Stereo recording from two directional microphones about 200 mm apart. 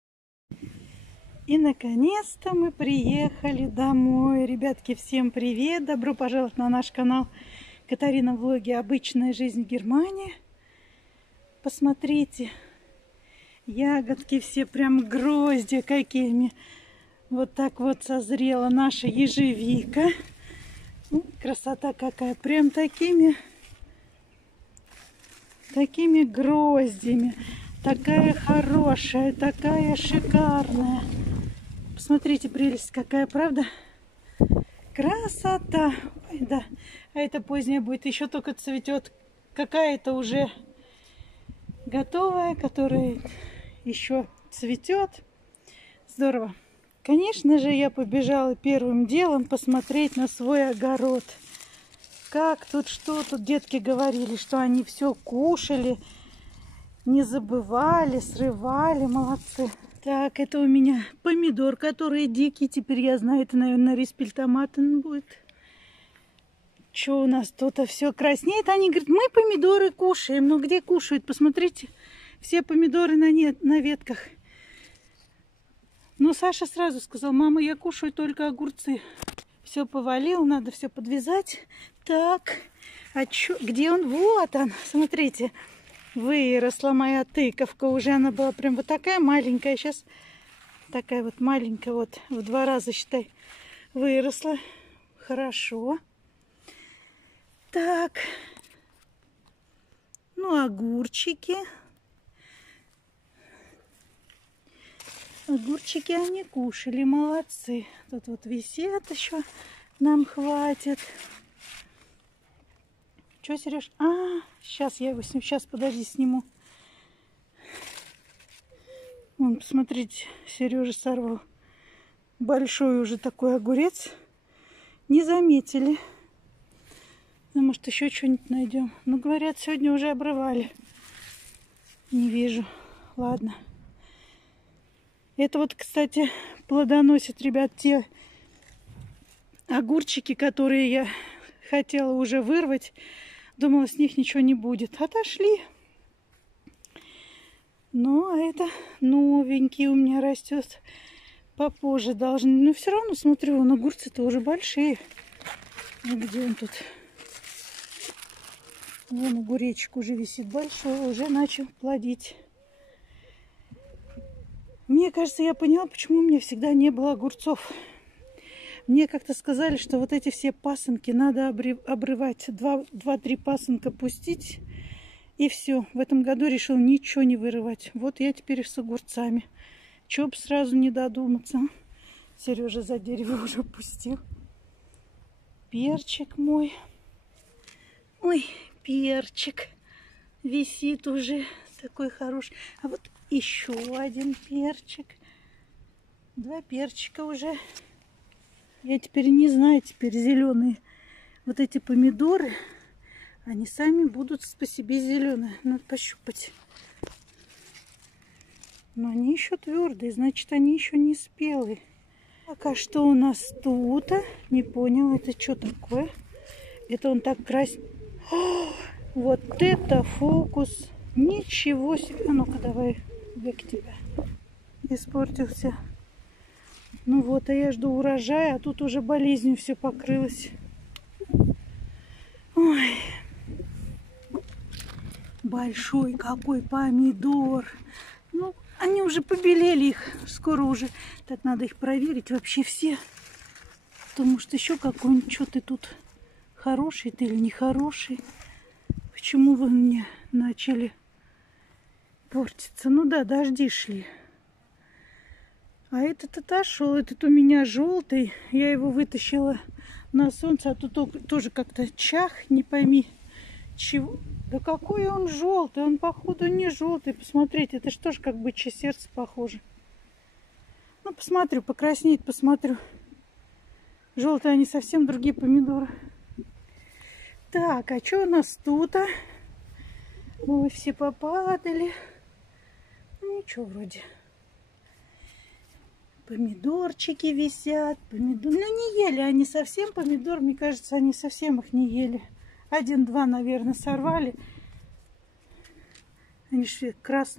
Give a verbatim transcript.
И наконец-то мы приехали домой. Ребятки, всем привет! Добро пожаловать на наш канал Катарина Влоги «Обычная жизнь в Германии». Посмотрите, ягодки все прям гроздья какими. Вот так вот созрела наша ежевика. Ну, красота какая! Прям такими, такими гроздями. Такая хорошая, такая шикарная. Посмотрите, прелесть какая, правда? Красота! Ой, да. А это поздняя будет, еще только цветет. Какая-то уже готовая, которая еще цветет. Здорово. Конечно же, я побежала первым делом посмотреть на свой огород. Как тут, что тут детки говорили, что они все кушали, не забывали, срывали, молодцы. Так, это у меня помидор, который дикий. Теперь я знаю, это, наверное, риспельтоматен будет. Что у нас тут все краснеет? Они говорят, мы помидоры кушаем. Но где кушают? Посмотрите, все помидоры на, нет, на ветках. Но Саша сразу сказал, мама, я кушаю только огурцы. Все повалил, надо все подвязать. Так, а чё, где он? Вот он, смотрите. Выросла моя тыковка. Уже она была прям вот такая маленькая. Сейчас такая вот маленькая. Вот в два раза, считай, выросла. Хорошо. Так. Ну, огурчики. Огурчики они кушали. Молодцы. Тут вот висят еще. Нам хватит. Что, Сереж? А, сейчас я его сниму. Сейчас, подожди, сниму. Вон, посмотрите, Сережа сорвал большой уже такой огурец. Не заметили. Ну, может, еще что-нибудь найдем. Ну, говорят, сегодня уже обрывали. Не вижу. Ладно. Это вот, кстати, плодоносит, ребят, те огурчики, которые я хотела уже вырвать. Думала, с них ничего не будет. Отошли. Ну, а это новенький у меня растет. Попозже должны. Но все равно, смотрю, вон огурцы-то уже большие. Где он тут? Вон огуречек уже висит большой. Уже начал плодить. Мне кажется, я поняла, почему у меня всегда не было огурцов. Мне как-то сказали, что вот эти все пасынки надо обрывать. Два-три пасынка пустить. И все. В этом году решил ничего не вырывать. Вот я теперь с огурцами. Чего бы сразу не додуматься. Сережа за дерево уже пустил. Перчик мой. Ой, перчик. Висит уже. Такой хороший. А вот еще один перчик. Два перчика уже. Я теперь не знаю, теперь зеленые вот эти помидоры, они сами будут по себе зеленые. Надо пощупать. Но они еще твердые, значит, они еще не спелые. Так, а что у нас тут? Не понял, это что такое? Это он так красит. Вот это фокус. Ничего себе. А ну-ка, давай, век тебя. Испортился. Ну вот, а я жду урожая, а тут уже болезнью все покрылось. Ой. Большой какой помидор. Ну, они уже побелели их. Скоро уже. Так, надо их проверить вообще все. Потому что еще какой-нибудь, что ты тут хороший ты или нехороший. Почему вы мне начали портиться? Ну да, дожди шли. А этот отошел, этот у меня желтый. Я его вытащила на солнце, а тут тоже как-то чах, не пойми чего. Да какой он желтый, он походу не желтый. Посмотрите, это что ж как бычье сердце похоже. Ну, посмотрю, покраснеет, посмотрю. Желтые они совсем другие помидоры. Так, а что у нас тут? -а? Ой, все попадали. Ну, ничего вроде. Помидорчики висят. Помидор... Ну, не ели они совсем помидор. Мне кажется, они совсем их не ели. Один-два, наверное, сорвали. Они же красные.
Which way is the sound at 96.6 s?
10° left (ahead or behind).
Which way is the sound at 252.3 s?
5° left (ahead or behind).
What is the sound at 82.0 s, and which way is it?
Speech, 25° left (ahead or behind).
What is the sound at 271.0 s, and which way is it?
Speech, 10° left (ahead or behind).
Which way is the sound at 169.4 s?
10° right (ahead or behind).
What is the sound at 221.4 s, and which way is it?
Speech, centre (ahead or behind).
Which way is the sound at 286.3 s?
15° left (ahead or behind).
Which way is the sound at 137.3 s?
Centre (ahead or behind).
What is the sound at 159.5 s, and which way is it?
Speech, 10° right (ahead or behind).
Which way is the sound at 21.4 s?
5° right (ahead or behind).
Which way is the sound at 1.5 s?
5° left (ahead or behind).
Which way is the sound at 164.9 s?
10° left (ahead or behind).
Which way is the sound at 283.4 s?
15° left (ahead or behind).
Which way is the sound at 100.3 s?
5° left (ahead or behind).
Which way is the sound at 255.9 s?
10° left (ahead or behind).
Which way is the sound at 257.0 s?
Centre (ahead or behind).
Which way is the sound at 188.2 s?
Centre (ahead or behind).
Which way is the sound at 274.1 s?
10° left (ahead or behind).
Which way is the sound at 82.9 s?
5° left (ahead or behind).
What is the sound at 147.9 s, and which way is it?
Speech, 5° right (ahead or behind).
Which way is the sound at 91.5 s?
5° right (ahead or behind).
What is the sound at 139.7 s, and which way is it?
Speech, 5° right (ahead or behind).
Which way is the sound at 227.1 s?
Centre (ahead or behind).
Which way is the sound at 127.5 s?
5° left (ahead or behind).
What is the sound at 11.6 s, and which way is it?
Speech, centre (ahead or behind).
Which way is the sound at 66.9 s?
Centre (ahead or behind).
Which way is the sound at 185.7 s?
Centre (ahead or behind).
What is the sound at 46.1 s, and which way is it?
Speech, centre (ahead or behind).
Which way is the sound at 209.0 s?
10° left (ahead or behind).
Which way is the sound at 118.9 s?
5° right (ahead or behind).